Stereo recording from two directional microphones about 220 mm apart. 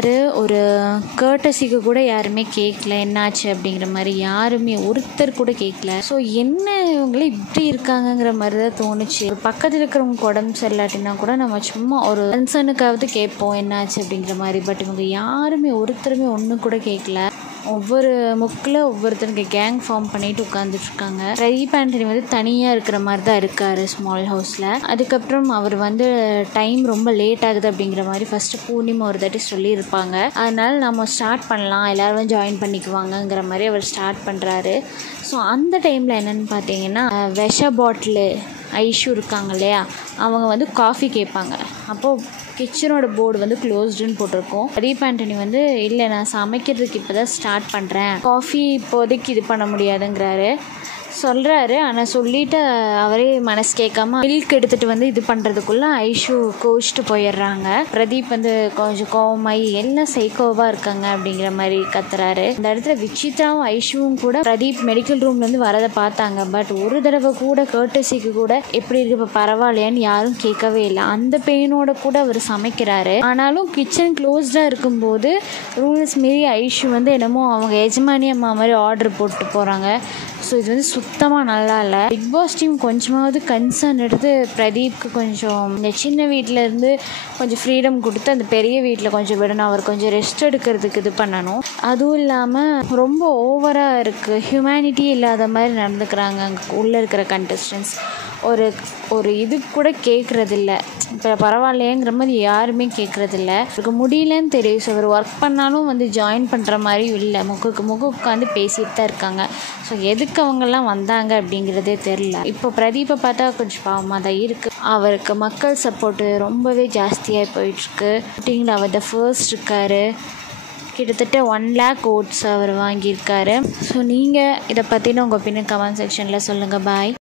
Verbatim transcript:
ஒரு கர்ட்டசிக்கு கூட யாருமே கேட்கல என்னாச்சு அப்படிங்கிற மாதிரி, யாருமே ஒருத்தர் கூட கேட்கல. ஸோ என்ன இவங்களே இப்படி இருக்காங்கங்கிற மாதிரி தான் தோணுச்சு. பக்கத்தில் இருக்கிறவங்க உடம்பு சரியில்லாட்டினா கூட நம்ம சும்மா ஒரு கன்சர்னுக்காவது கேட்போம் என்னாச்சு அப்படிங்கிற மாதிரி. பட் இவங்க யாருமே ஒருத்தருமே ஒன்றும் கூட கேட்கல. ஒவ்வொரு முக்கில் ஒவ்வொருத்தருக்கு கேங் ஃபார்ம் பண்ணிட்டு உட்காந்துட்ருக்காங்க. ரதீப் ஆண்டனி வந்து தனியாக இருக்கிற மாதிரி தான் இருக்கார் ஸ்மால் ஹவுஸில். அதுக்கப்புறம் அவர் வந்து டைம் ரொம்ப லேட் ஆகுது அப்படிங்கிற மாதிரி ஃபஸ்ட்டு பூர்ணிமா ஒரு தாட்டி சொல்லியிருப்பாங்க. அதனால் நம்ம ஸ்டார்ட் பண்ணலாம், எல்லோரும் ஜாயின் பண்ணிக்குவாங்கங்கிற மாதிரி அவர் ஸ்டார்ட் பண்ணுறாரு. ஸோ அந்த டைமில் என்னென்னு பார்த்தீங்கன்னா விஷ பாட்டிலு ஐஷு இருக்காங்க இல்லையா, அவங்க வந்து காஃபி கேட்பாங்க. அப்போது கிச்சனோட போர்டு வந்து க்ளோஸ்டுன்னு போட்டிருக்கோம். ரதீப் ஆண்டனி வந்து இல்லை நான் சமைக்கிறதுக்கு இப்போ தான் ஸ்டார்ட் பண்ணுறேன், காஃபி இப்போதைக்கு இது பண்ண முடியாதுங்கிறாரு சொல்கிறாரு. ஆனால் சொல்லிவிட்டு அவரே மனசு கேட்காம மில்க் எடுத்துகிட்டு வந்து இது பண்ணுறதுக்குள்ளே ஐஷு கோச்சிட்டு போயிடுறாங்க. பிரதீப் வந்து கொஞ்சம் கோவமாயி எல்லாம் சைக்கோவாக இருக்காங்க அப்படிங்கிற மாதிரி கத்துறாரு. இந்த இடத்துல விசித்ராவும் ஐஷுவும் கூட பிரதீப் மெடிக்கல் ரூம்லேருந்து வரதை பார்த்தாங்க. பட் ஒரு தடவை கூட கர்ட்டசிக்கு கூட எப்படி இருக்கு இப்போ பரவாயில்லையான்னு யாரும் கேட்கவே இல்லை. அந்த பெயினோட கூட அவர் சமைக்கிறாரு. ஆனாலும் கிச்சன் க்ளோஸ்டாக இருக்கும்போது ரூல்ஸ் மீறி ஐஷு வந்து என்னமோ அவங்க எஜமானி அம்மா மாதிரி ஆர்டர் போட்டு போகிறாங்க. ஸோ இது வந்து சுத்தமாக நல்லா இல்லை. பிக் பாஸ் டீம் கொஞ்சமாவது கன்சர்ன் எடுத்து பிரதீப்க்கு கொஞ்சம் இந்த சின்ன வீட்டிலேருந்து கொஞ்சம் ஃப்ரீடம் கொடுத்து அந்த பெரிய வீட்டில் கொஞ்சம் விடணும், அவர் கொஞ்சம் ரெஸ்ட் எடுக்கிறதுக்கு இது பண்ணணும். அதுவும் இல்லாமல் ரொம்ப ஓவராக இருக்குது, ஹியூமனிட்டி இல்லாத மாதிரி நடந்துக்கிறாங்க அங்கே உள்ளே இருக்கிற கண்டஸ்டன்ஸ். ஒரு ஒரு இது கூட கேட்குறதில்ல, இப்போ பரவாயில்லையேங்கிற மாதிரி யாருமே கேட்குறதில்ல. அவருக்கு முடியலன்னு தெரியும். ஸோ அவர் ஒர்க் பண்ணாலும் வந்து ஜாயின் பண்ணுற மாதிரியும் இல்லை, முக்குக்கு முக்கு உட்காந்து பேசிட்டு தான் இருக்காங்க. ஸோ எதுக்கு அவங்கெல்லாம் வந்தாங்க அப்படிங்கிறதே தெரில. இப்போ பிரதீப்பை பார்த்தா கொஞ்சம் பாவமாக தான் இருக்குது. அவருக்கு மக்கள் சப்போர்ட்டு ரொம்பவே ஜாஸ்தியாக போயிட்டுருக்கு. ஓட்டிங்கில் அவர் த ஃபர்ஸ்ட் இருக்கார். கிட்டத்தட்ட ஒன் லேக் ஓட்ஸ் அவர் வாங்கியிருக்காரு. ஸோ நீங்கள் இதை பற்றின உங்கள் ஒப்பீனியன் கமெண்ட் செக்ஷனில் சொல்லுங்கள். பாய்.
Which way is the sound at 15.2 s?
45° left (ahead or behind).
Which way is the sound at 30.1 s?
50° left (ahead or behind).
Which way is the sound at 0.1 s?
50° left (ahead or behind).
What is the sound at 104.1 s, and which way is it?
Speech, 45° left (ahead or behind).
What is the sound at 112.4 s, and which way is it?
A woman's voice, 45° left (ahead or behind).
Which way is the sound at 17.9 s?
45° left (ahead or behind).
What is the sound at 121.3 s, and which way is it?
A woman's voice, 50° left (ahead or behind).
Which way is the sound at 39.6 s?
45° left (ahead or behind).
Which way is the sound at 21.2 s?
45° left (ahead or behind).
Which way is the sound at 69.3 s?
45° left (ahead or behind).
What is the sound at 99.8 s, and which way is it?
Speech, 45° left (ahead or behind).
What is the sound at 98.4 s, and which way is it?
Speech, 45° left (ahead or behind).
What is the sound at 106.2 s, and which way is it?
A woman's voice, 45° left (ahead or behind).